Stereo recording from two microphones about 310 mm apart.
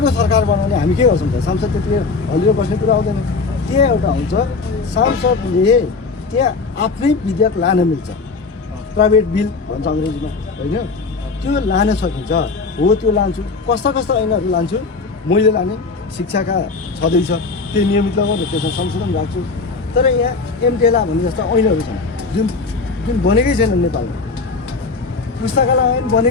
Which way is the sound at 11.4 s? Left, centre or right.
Left.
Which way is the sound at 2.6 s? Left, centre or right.
Left.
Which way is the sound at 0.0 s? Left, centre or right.
Left.